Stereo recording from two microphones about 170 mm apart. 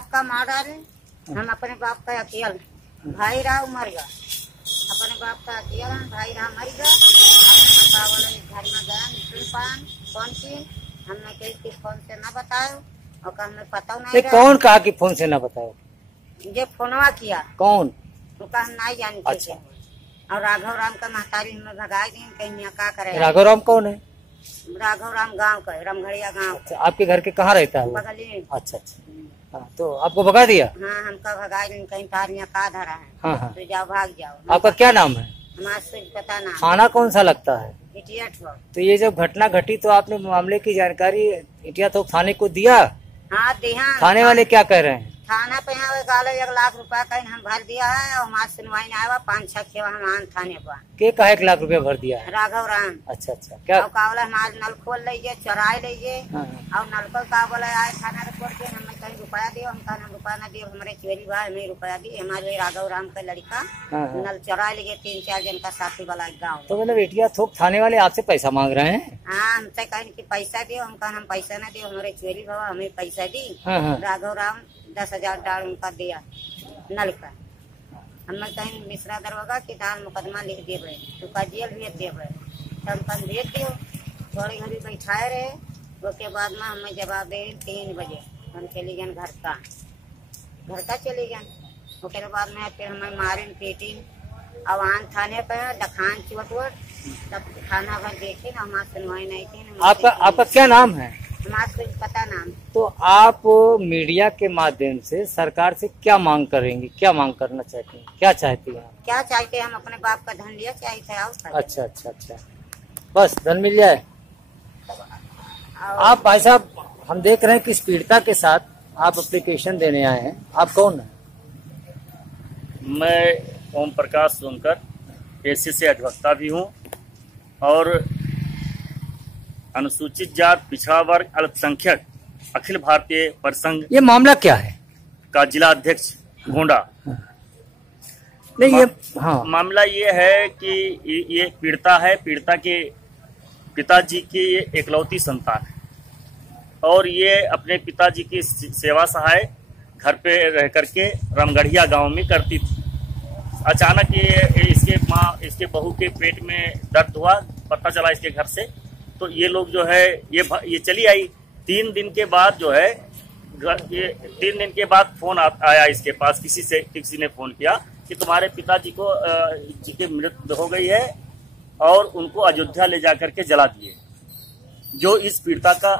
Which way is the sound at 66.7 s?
5° right (ahead or behind).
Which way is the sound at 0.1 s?
Centre (ahead or behind).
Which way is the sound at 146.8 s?
Centre (ahead or behind).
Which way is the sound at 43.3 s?
10° left (ahead or behind).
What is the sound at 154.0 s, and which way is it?
A man's voice, 15° right (ahead or behind).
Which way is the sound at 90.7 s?
5° left (ahead or behind).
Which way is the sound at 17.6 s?
5° right (ahead or behind).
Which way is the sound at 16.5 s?
5° left (ahead or behind).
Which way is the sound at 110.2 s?
5° left (ahead or behind).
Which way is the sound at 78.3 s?
5° left (ahead or behind).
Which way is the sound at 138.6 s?
Centre (ahead or behind).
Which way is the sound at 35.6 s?
5° left (ahead or behind).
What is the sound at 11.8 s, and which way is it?
Speech, centre (ahead or behind).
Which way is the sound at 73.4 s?
5° right (ahead or behind).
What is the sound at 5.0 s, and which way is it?
Speech, centre (ahead or behind).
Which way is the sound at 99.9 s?
5° right (ahead or behind).